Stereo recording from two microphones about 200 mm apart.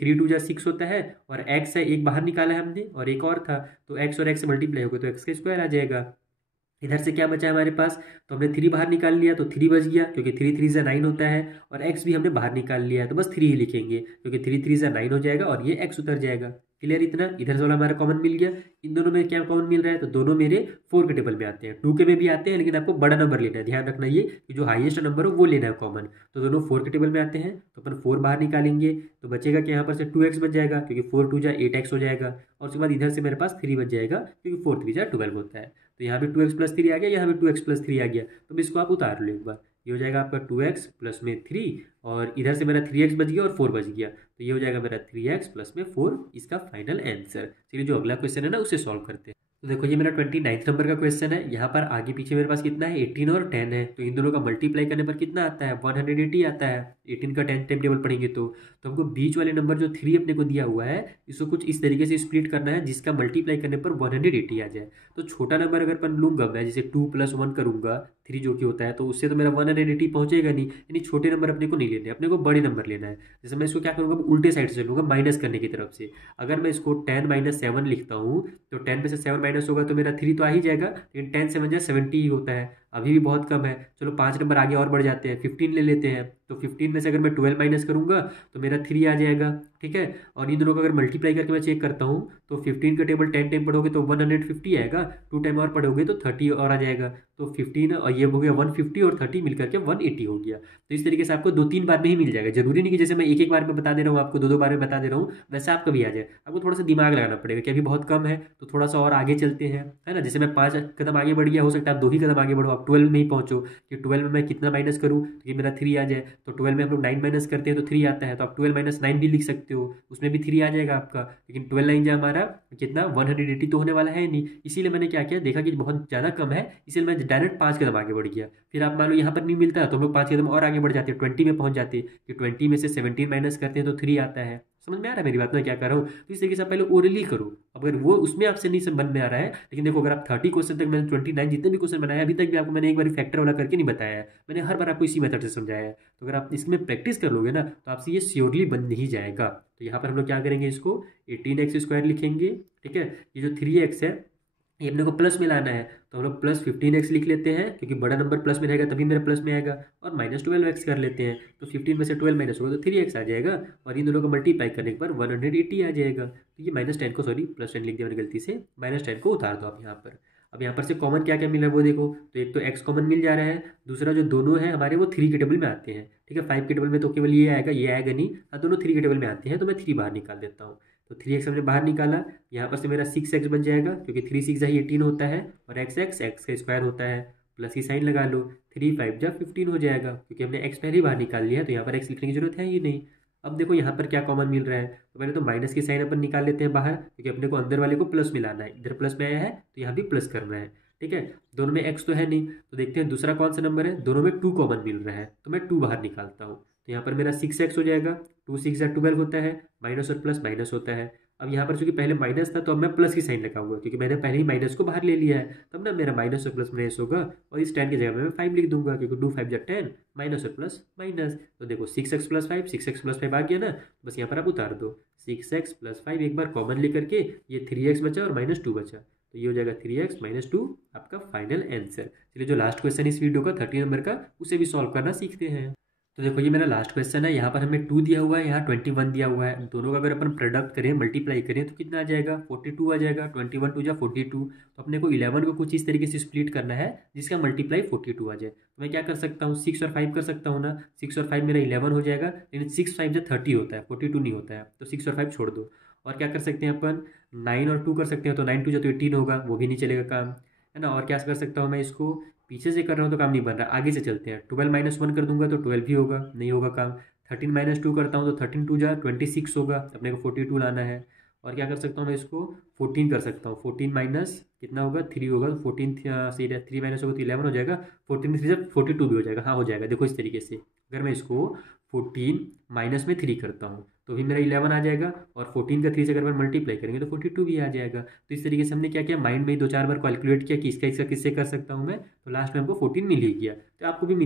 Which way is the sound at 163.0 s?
50° right (ahead or behind).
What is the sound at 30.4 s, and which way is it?
Speech, 60° right (ahead or behind).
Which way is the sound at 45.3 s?
60° right (ahead or behind).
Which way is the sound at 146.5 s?
70° right (ahead or behind).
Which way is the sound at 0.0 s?
65° right (ahead or behind).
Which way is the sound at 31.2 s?
60° right (ahead or behind).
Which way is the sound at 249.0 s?
55° right (ahead or behind).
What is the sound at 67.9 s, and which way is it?
Speech, 55° right (ahead or behind).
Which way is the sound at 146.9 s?
50° right (ahead or behind).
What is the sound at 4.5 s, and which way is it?
Speech, 55° right (ahead or behind).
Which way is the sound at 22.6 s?
65° right (ahead or behind).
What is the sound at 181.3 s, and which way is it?
Speech, 60° right (ahead or behind).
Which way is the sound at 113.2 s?
50° right (ahead or behind).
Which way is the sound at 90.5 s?
60° right (ahead or behind).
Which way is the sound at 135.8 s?
50° right (ahead or behind).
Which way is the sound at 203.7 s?
60° right (ahead or behind).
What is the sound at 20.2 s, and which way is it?
Speech, 60° right (ahead or behind).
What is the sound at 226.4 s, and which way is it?
Speech, 60° right (ahead or behind).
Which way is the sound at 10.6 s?
50° right (ahead or behind).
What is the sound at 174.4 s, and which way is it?
Speech, 55° right (ahead or behind).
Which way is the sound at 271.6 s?
60° right (ahead or behind).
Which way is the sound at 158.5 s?
55° right (ahead or behind).